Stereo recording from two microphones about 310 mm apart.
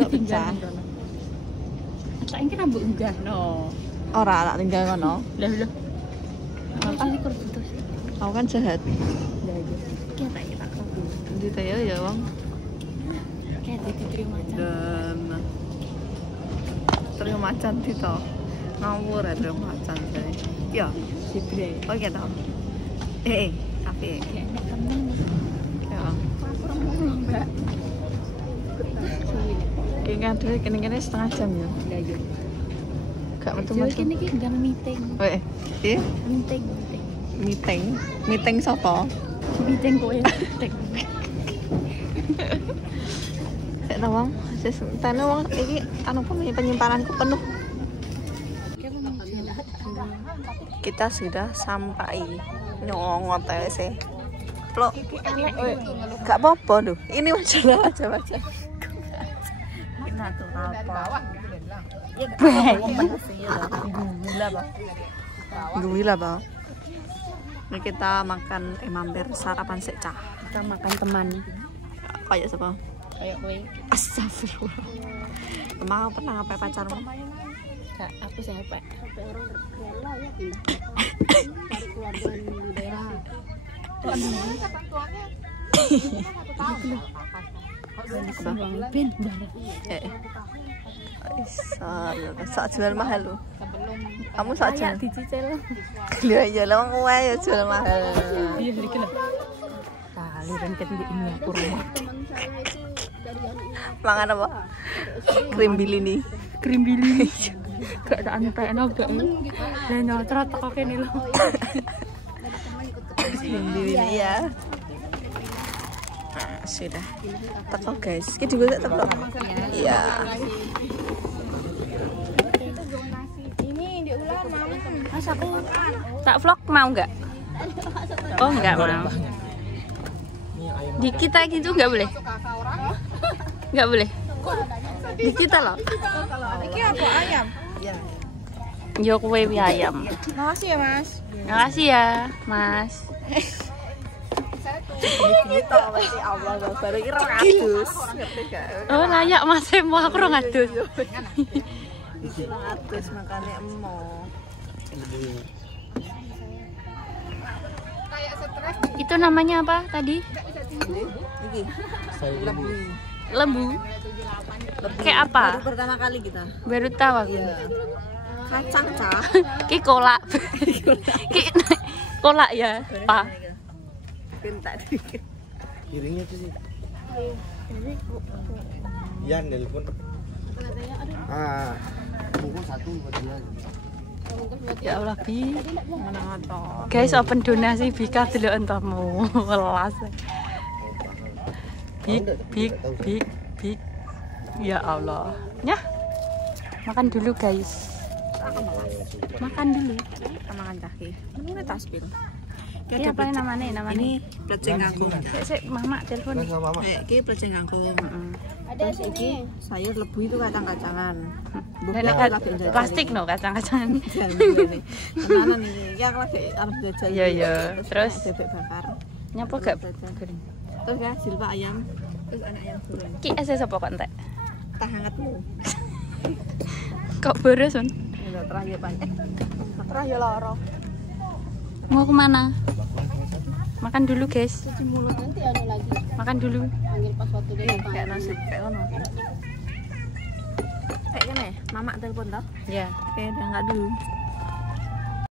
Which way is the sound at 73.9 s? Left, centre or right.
Right.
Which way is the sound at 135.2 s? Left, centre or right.
Centre.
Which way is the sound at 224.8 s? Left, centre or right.
Left.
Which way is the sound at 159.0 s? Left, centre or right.
Centre.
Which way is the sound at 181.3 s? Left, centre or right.
Centre.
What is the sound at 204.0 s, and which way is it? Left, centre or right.
Speech, left.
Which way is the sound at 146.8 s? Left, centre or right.
Centre.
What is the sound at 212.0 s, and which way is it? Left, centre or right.
A woman's voice, centre.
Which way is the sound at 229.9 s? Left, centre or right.
Centre.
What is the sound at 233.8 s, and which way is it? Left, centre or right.
Speech, centre.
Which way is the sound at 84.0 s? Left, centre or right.
Right.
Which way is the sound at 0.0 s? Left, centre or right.
Centre.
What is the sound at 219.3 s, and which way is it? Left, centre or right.
A woman's voice, centre.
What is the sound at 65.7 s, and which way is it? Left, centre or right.
Speech, centre.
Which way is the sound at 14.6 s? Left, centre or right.
Centre.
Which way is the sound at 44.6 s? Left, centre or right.
Centre.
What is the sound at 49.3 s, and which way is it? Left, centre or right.
Bird, centre.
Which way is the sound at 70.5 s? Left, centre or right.
Right.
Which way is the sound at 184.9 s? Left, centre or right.
Centre.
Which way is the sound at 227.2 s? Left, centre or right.
Centre.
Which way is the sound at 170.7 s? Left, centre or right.
Left.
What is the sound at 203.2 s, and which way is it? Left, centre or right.
A woman's voice, centre.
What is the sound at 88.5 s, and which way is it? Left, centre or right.
Speech, right.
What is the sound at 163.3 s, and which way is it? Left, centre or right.
Speech, centre.